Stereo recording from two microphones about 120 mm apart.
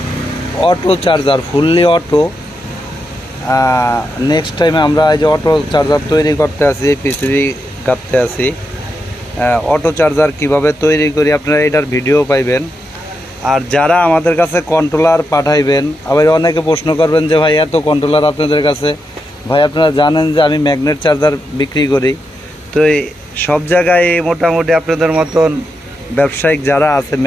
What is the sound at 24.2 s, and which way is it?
Speech, centre (ahead or behind).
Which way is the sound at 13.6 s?
5° left (ahead or behind).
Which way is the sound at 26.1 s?
15° left (ahead or behind).